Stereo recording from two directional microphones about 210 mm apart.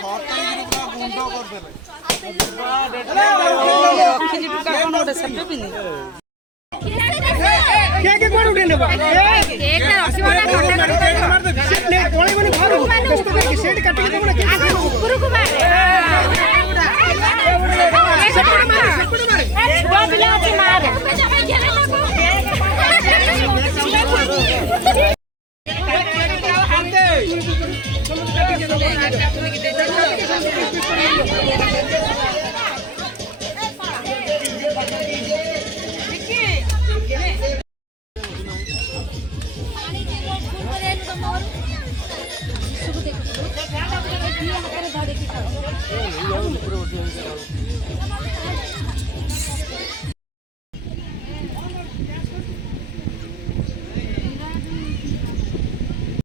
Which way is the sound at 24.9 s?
5° left (ahead or behind).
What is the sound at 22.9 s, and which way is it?
Chatter, 10° left (ahead or behind).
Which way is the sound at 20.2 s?
20° right (ahead or behind).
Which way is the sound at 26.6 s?
35° right (ahead or behind).